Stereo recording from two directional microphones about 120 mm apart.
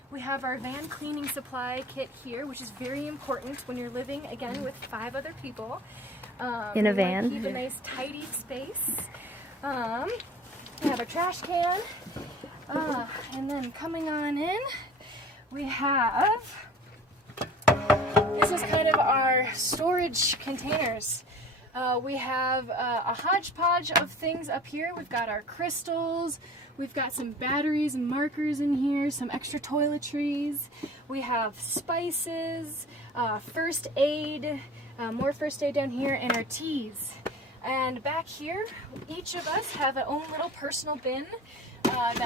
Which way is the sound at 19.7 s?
25° right (ahead or behind).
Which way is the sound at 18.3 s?
15° left (ahead or behind).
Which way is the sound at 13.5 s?
35° right (ahead or behind).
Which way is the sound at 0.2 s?
25° right (ahead or behind).